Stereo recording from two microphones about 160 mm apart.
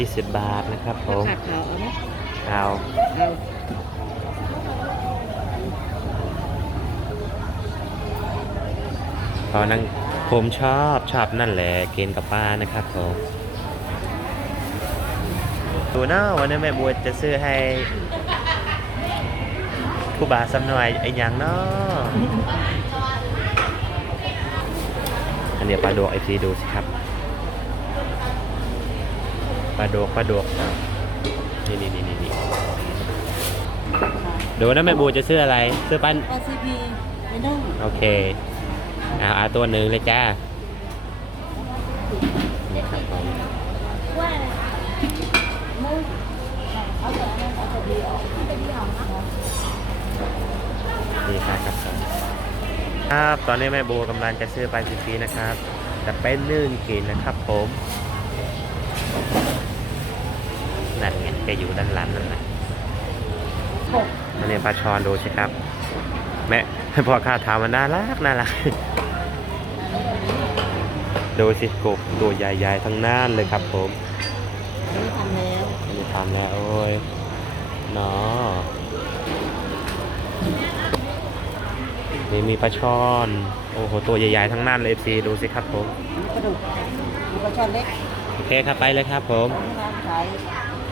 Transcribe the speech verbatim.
ยี่สิบบาทนะครับผมผักขาวเอาไหมเอาเอาตอนนั้นผมชอบชอบนั่นแหละกินกับป้านะครับผมดูเนาะวันนี้แม่บัวจะซื้อให้ผู้บ่าวสำหน่อยไอ้ยังเนาะอันนี้ปลาโดกไอซีดูสิครับปลาโดกปลาโดกนี่นี่นี่นี่ดูนะแม่บัวจะซื้ออะไรซื้อปั้นปลาซีพีไม่ต้องโอเคเอาเอาตัวหนึ่งเลยจ้านี่ครับผมนี่ครับครับครับตอนนี้แม่โบกำลังจะซื้อปลาซีพีนะครับจะเป็นนึ่งกินนะครับผมนั่นไงแกอยู่ด้านหลังนั่นแหละอันนี้ปลาชอนดูสิครับแม่พอข้าถามมันน่ารักน่ารักดูสิกบตัวใหญ่ๆทั้งนั้นเลยครับผมนี่ทำแล้วนี่ทำแล้วโอ้ยเนาะนี่มีปลาช่อนโอ้โหตัวใหญ่ๆทั้งนั้นเลยสิดูสิครับผมปลาดุกมีปลาช่อนเล็กโอเคครับไปเลยครับผม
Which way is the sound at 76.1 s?
30° left (ahead or behind).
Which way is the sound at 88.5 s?
35° left (ahead or behind).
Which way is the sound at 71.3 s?
10° left (ahead or behind).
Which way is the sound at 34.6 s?
35° left (ahead or behind).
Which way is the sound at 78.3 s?
35° left (ahead or behind).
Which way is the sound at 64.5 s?
10° left (ahead or behind).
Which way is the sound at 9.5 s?
30° left (ahead or behind).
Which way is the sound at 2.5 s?
15° left (ahead or behind).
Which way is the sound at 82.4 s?
25° left (ahead or behind).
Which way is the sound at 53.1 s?
5° left (ahead or behind).